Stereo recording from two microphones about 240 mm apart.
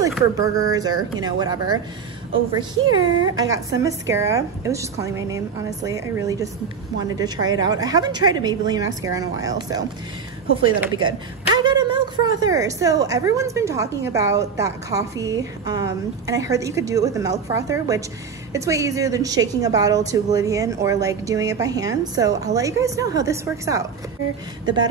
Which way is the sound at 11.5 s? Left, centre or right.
Centre.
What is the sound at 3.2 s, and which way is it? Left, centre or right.
A woman's voice, centre.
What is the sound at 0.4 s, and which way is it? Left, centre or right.
A woman's voice, centre.